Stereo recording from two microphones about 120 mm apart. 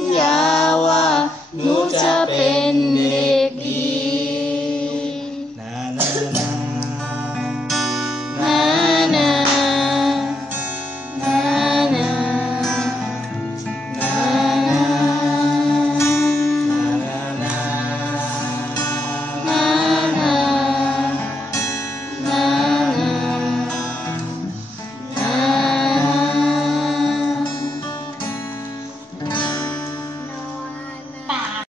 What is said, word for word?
ยาว่าหนูจะเป็นเด็กดีนานานานานานานานา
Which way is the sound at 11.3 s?
Centre (ahead or behind).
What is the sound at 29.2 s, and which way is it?
Music, 40° left (ahead or behind).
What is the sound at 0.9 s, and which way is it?
Mantra, 5° left (ahead or behind).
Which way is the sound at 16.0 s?
20° left (ahead or behind).